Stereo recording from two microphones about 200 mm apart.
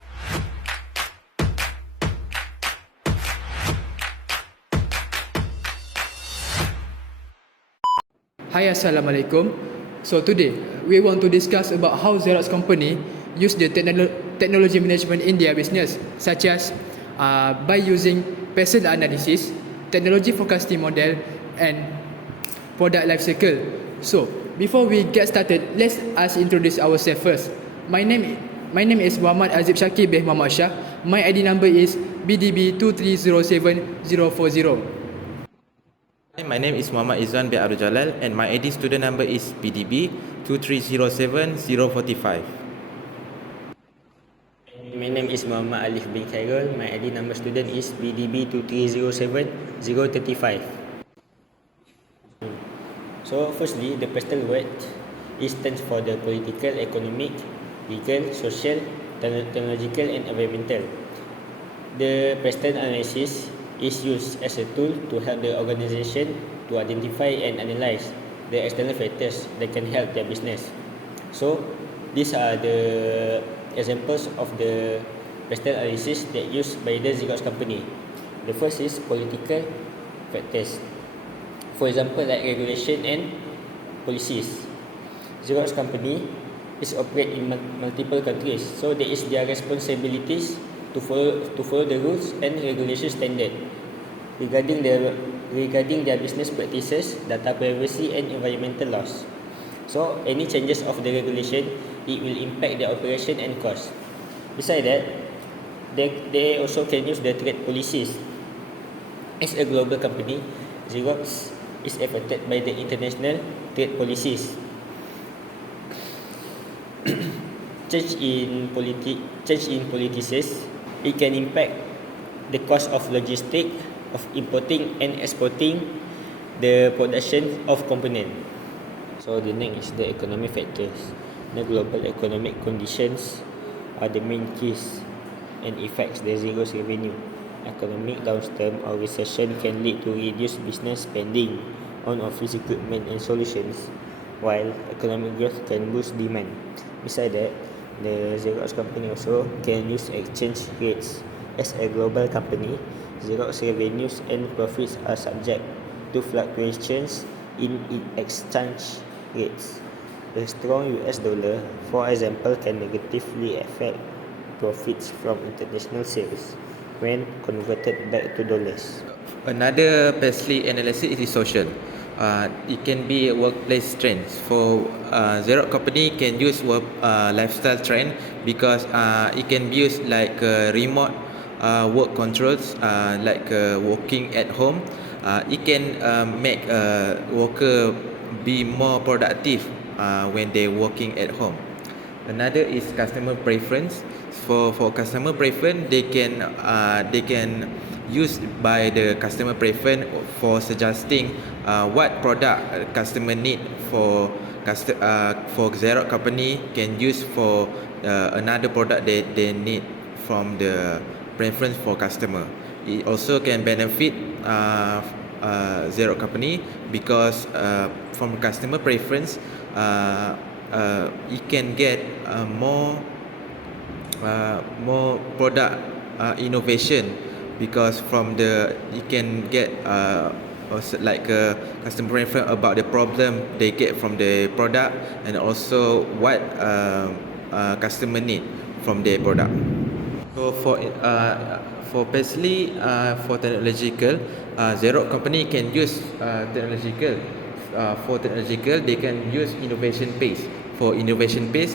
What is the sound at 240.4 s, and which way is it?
A man's voice, 45° right (ahead or behind).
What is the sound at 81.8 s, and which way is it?
Speech, 25° right (ahead or behind).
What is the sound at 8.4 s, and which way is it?
A man's voice, 55° right (ahead or behind).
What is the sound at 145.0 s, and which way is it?
Speech, 25° right (ahead or behind).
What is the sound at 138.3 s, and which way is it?
Speech, 20° right (ahead or behind).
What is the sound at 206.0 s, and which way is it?
Speech, 55° right (ahead or behind).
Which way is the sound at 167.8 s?
15° right (ahead or behind).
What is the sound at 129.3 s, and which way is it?
Speech, 25° right (ahead or behind).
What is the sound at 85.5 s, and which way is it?
Speech, 20° right (ahead or behind).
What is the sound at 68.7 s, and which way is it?
Speech, 30° right (ahead or behind).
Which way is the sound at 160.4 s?
20° right (ahead or behind).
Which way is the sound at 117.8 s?
30° right (ahead or behind).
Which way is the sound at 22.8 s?
55° right (ahead or behind).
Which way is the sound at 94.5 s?
20° right (ahead or behind).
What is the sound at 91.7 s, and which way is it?
Speech, 25° right (ahead or behind).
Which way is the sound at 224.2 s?
55° right (ahead or behind).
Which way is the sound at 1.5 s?
Centre (ahead or behind).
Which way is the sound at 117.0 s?
30° right (ahead or behind).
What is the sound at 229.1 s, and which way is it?
A man's voice, 55° right (ahead or behind).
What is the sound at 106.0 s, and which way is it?
Speech, 25° right (ahead or behind).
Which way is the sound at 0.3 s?
Centre (ahead or behind).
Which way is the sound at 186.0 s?
50° right (ahead or behind).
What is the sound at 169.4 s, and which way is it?
A man's voice, 45° right (ahead or behind).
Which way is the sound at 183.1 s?
55° right (ahead or behind).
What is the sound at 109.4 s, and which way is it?
Speech, 25° right (ahead or behind).